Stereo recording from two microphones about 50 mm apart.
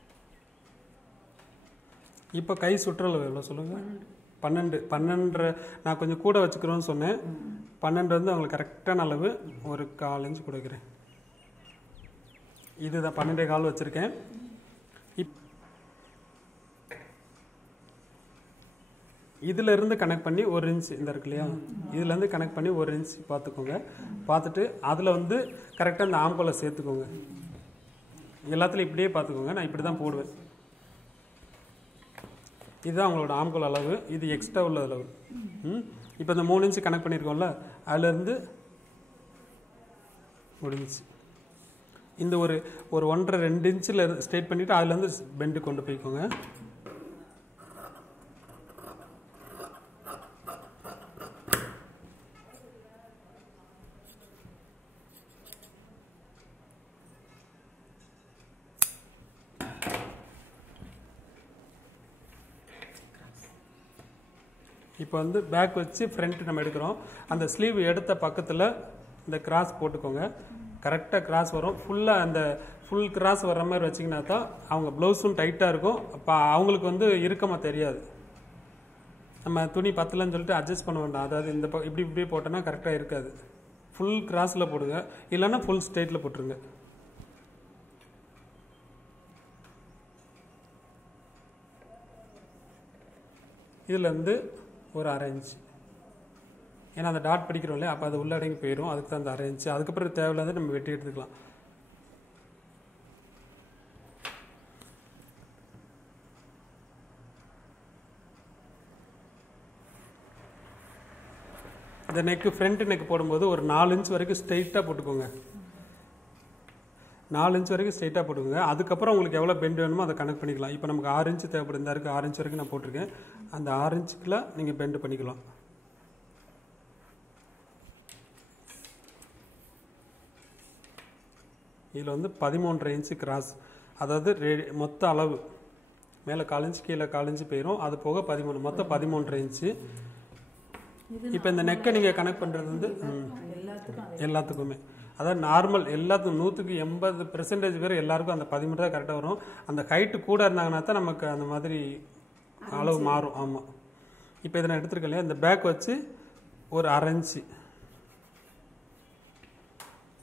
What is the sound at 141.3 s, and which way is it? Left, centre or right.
A man's voice, left.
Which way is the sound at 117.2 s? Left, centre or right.
Left.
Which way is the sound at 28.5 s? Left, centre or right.
Left.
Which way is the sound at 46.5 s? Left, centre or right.
Right.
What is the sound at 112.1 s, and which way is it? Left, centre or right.
A man's voice, left.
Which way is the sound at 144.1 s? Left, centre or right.
Left.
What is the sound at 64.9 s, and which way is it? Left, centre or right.
Speech, left.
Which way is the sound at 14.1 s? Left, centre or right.
Left.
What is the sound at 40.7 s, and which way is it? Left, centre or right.
Speech, left.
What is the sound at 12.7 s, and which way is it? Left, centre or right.
A man's voice, left.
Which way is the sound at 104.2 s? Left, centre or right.
Right.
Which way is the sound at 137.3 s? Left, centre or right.
Left.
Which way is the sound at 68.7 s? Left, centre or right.
Left.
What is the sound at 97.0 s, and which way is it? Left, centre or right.
A man's voice, left.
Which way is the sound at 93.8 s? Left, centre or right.
Left.